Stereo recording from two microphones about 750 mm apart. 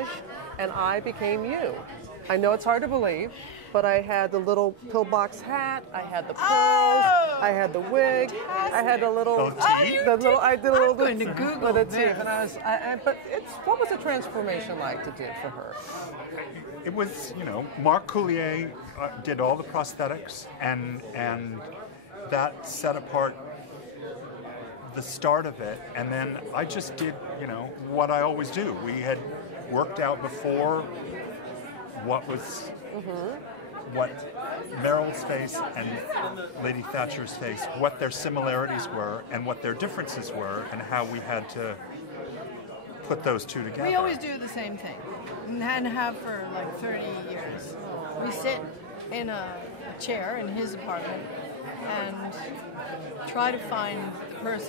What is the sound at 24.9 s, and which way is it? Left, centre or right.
A man's voice, left.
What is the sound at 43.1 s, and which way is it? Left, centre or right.
Speech, left.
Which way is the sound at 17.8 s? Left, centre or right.
Left.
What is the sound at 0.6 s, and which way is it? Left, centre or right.
Speech, right.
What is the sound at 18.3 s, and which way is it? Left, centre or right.
A man's voice, left.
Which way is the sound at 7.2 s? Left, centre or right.
Left.